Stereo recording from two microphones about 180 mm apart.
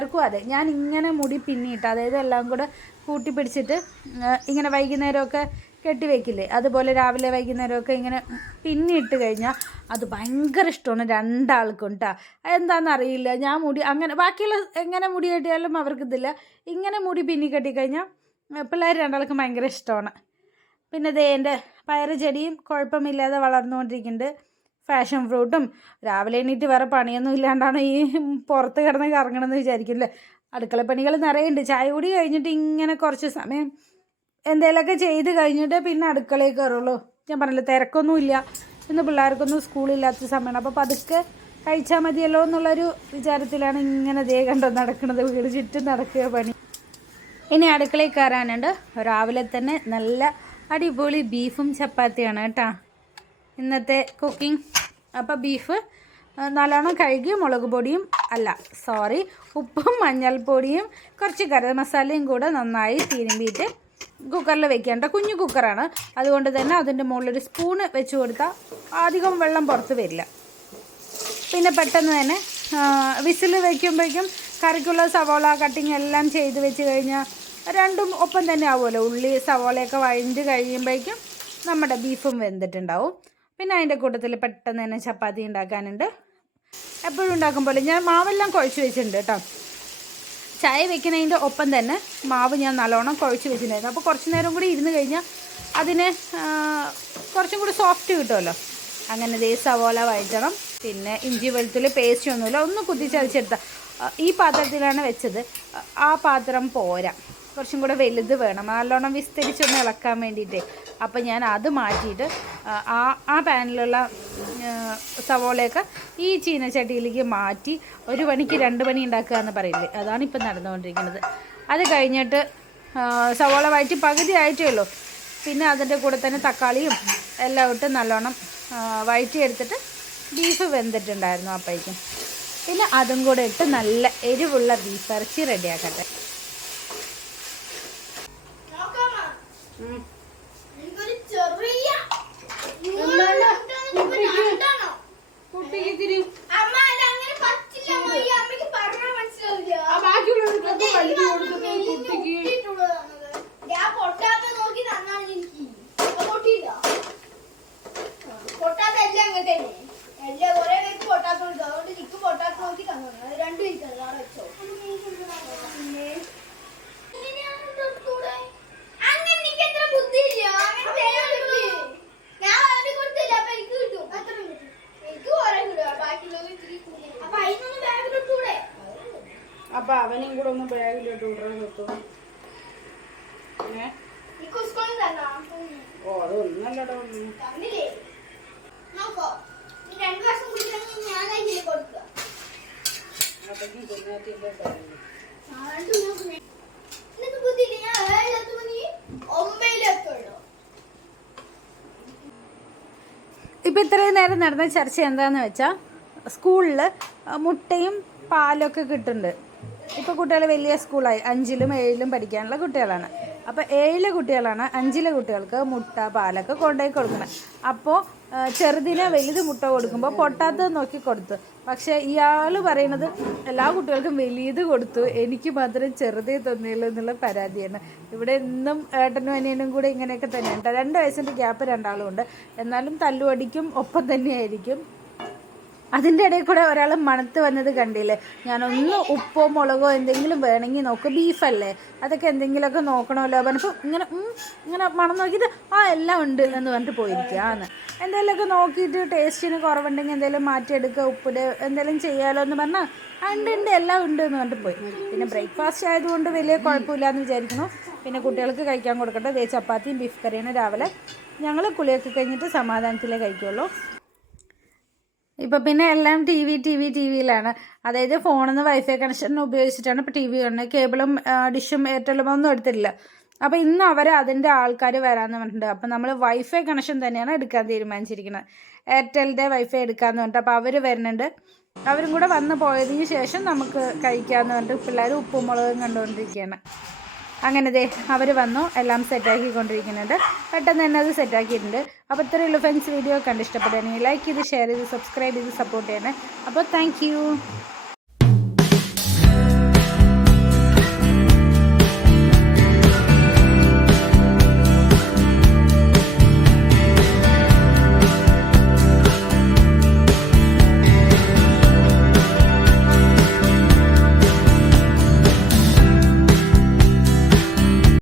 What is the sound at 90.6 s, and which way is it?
Speech, centre (ahead or behind).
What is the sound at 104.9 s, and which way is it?
Speech, 15° right (ahead or behind).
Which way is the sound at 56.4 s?
10° right (ahead or behind).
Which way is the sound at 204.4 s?
5° right (ahead or behind).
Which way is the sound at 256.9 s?
Centre (ahead or behind).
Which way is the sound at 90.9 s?
Centre (ahead or behind).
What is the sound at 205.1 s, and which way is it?
A woman's voice, centre (ahead or behind).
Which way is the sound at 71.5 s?
10° right (ahead or behind).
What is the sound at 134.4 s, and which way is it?
A woman's voice, 10° right (ahead or behind).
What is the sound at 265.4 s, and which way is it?
Speech, 10° right (ahead or behind).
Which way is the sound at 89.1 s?
15° right (ahead or behind).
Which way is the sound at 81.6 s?
15° right (ahead or behind).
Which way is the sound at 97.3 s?
5° right (ahead or behind).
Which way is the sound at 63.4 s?
Centre (ahead or behind).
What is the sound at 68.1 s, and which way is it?
Speech, 10° right (ahead or behind).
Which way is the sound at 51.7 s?
15° right (ahead or behind).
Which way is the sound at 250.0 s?
15° right (ahead or behind).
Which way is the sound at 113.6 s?
10° right (ahead or behind).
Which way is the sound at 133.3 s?
Centre (ahead or behind).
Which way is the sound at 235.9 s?
10° right (ahead or behind).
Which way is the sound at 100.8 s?
Centre (ahead or behind).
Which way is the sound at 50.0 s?
15° right (ahead or behind).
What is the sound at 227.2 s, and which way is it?
A woman's voice, 15° right (ahead or behind).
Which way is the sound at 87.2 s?
Centre (ahead or behind).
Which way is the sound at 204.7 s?
15° right (ahead or behind).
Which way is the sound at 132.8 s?
20° right (ahead or behind).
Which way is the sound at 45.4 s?
15° right (ahead or behind).